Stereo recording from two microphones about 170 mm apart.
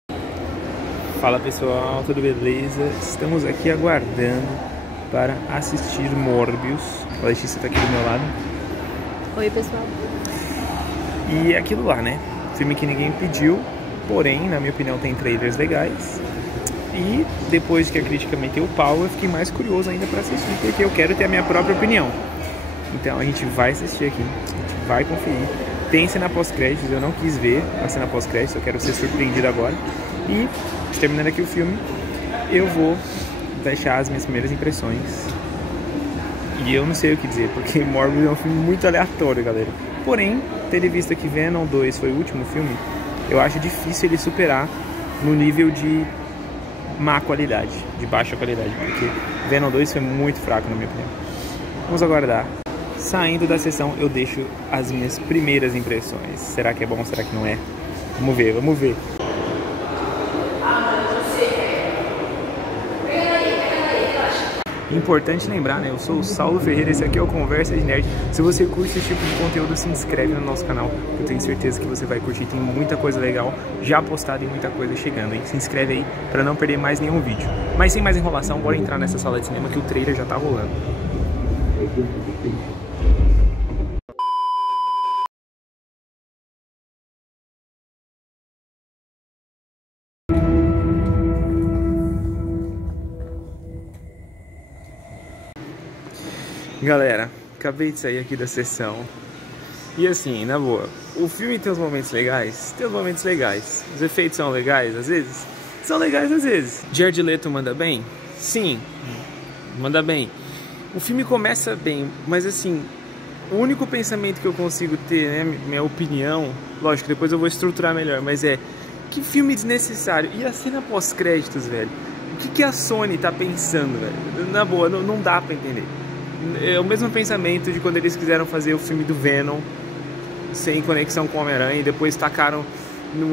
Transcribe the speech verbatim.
Fala pessoal, tudo beleza? Estamos aqui aguardando para assistir Morbius. A Letícia está aqui do meu lado. Oi pessoal. E é aquilo lá, né? Filme que ninguém pediu, porém, na minha opinião, tem trailers legais. E depois que a crítica meteu o pau, eu fiquei mais curioso ainda para assistir, porque eu quero ter a minha própria opinião. Então a gente vai assistir aqui, a gente vai conferir. Tem cena pós-créditos, eu não quis ver a cena pós-créditos, eu quero ser surpreendido agora. E, terminando aqui o filme, eu vou deixar as minhas primeiras impressões. E eu não sei o que dizer, porque Morbius é um filme muito aleatório, galera. Porém, tendo em vista que Venom dois foi o último filme, eu acho difícil ele superar no nível de má qualidade, de baixa qualidade, porque Venom dois foi muito fraco, na minha opinião. Vamos aguardar. Saindo da sessão, eu deixo as minhas primeiras impressões. Será que é bom? Será que não é? Vamos ver, vamos ver. Importante lembrar, né? Eu sou o Saulo Ferreira, esse aqui é o Conversa de Nerd. Se você curte esse tipo de conteúdo, se inscreve no nosso canal. Eu tenho certeza que você vai curtir, tem muita coisa legal já postada e muita coisa chegando, hein? Se inscreve aí pra não perder mais nenhum vídeo. Mas sem mais enrolação, bora entrar nessa sala de cinema que o trailer já tá rolando. Galera, acabei de sair aqui da sessão. E assim, na boa, o filme tem uns momentos legais, tem uns momentos legais. Os efeitos são legais, às vezes? São legais, às vezes. Jared Leto manda bem? Sim, manda bem. O filme começa bem, mas assim, o único pensamento que eu consigo ter, né, minha opinião, lógico, depois eu vou estruturar melhor, mas é, que filme desnecessário. E a cena pós-créditos, velho? O que, que a Sony tá pensando, velho? Na boa, não, não dá pra entender. É o mesmo pensamento de quando eles quiseram fazer o filme do Venom sem conexão com o Homem-Aranha e depois tacaram no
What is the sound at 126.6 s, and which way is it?
Speech, 25° left (ahead or behind).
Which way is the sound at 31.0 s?
10° left (ahead or behind).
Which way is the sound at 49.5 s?
20° left (ahead or behind).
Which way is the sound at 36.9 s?
15° left (ahead or behind).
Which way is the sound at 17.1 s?
15° left (ahead or behind).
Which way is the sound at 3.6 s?
10° left (ahead or behind).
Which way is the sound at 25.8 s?
15° left (ahead or behind).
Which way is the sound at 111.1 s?
25° left (ahead or behind).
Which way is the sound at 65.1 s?
15° left (ahead or behind).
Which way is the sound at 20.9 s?
15° left (ahead or behind).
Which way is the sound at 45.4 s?
15° left (ahead or behind).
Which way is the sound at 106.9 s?
25° left (ahead or behind).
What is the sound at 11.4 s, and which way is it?
Speech, 10° left (ahead or behind).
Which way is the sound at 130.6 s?
20° left (ahead or behind).